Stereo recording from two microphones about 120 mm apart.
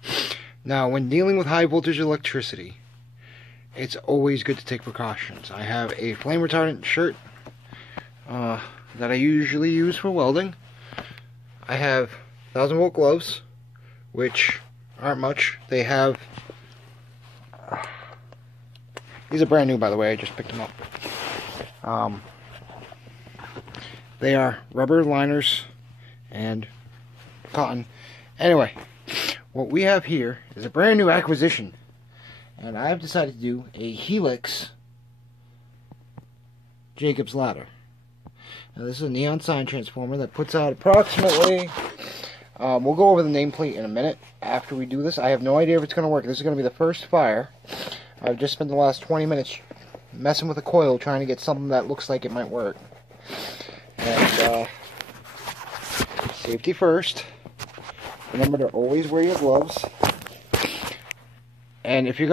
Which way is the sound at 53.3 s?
Centre (ahead or behind).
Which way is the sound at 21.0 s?
20° right (ahead or behind).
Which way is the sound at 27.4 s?
5° right (ahead or behind).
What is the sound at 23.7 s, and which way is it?
Speech, 5° left (ahead or behind).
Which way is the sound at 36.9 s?
45° left (ahead or behind).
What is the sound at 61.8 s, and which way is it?
Speech, 5° right (ahead or behind).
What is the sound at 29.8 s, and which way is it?
Speech, 15° left (ahead or behind).